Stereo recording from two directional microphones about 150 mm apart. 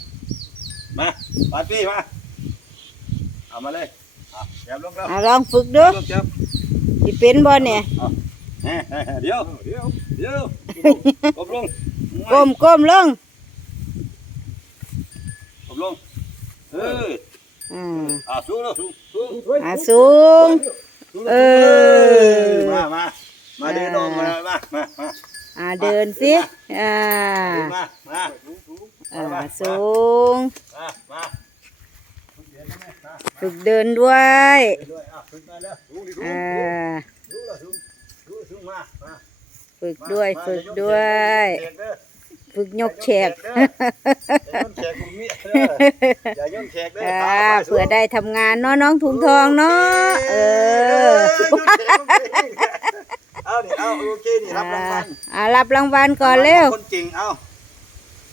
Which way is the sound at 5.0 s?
10° right (ahead or behind).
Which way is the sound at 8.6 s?
15° left (ahead or behind).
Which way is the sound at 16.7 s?
Centre (ahead or behind).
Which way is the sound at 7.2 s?
5° right (ahead or behind).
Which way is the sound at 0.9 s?
30° left (ahead or behind).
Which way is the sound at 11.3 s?
5° left (ahead or behind).